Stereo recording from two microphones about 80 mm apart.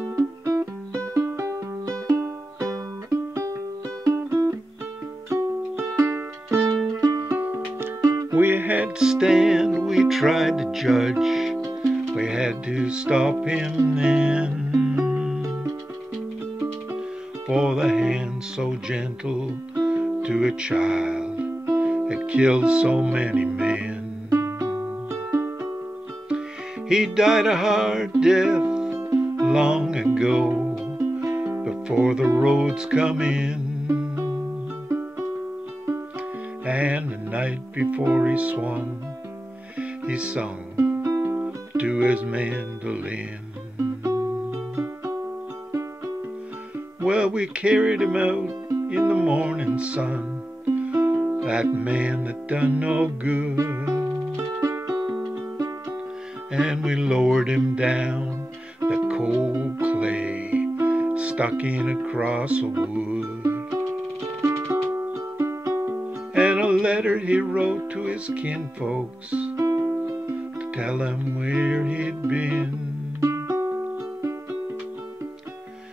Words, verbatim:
We had to stand, we tried to judge, we had to stop him then. For the hand so gentle to a child had killed so many men. He died a hard death long ago, before the roads come in. And the night before he swung, he sung to his mandolin. Well, we carried him out in the morning sun, that man that done no good. And we lowered him down the cold clay, stuck in across a wood. And a letter he wrote to his kinfolks to tell them where he'd been.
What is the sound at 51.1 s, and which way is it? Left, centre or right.
Music, right.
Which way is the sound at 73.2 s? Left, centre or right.
Right.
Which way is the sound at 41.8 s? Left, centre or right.
Centre.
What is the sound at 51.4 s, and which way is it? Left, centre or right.
Music, centre.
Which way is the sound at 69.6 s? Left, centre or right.
Right.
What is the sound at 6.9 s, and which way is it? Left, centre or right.
Music, right.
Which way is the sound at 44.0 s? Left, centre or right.
Right.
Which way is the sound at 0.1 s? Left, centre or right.
Right.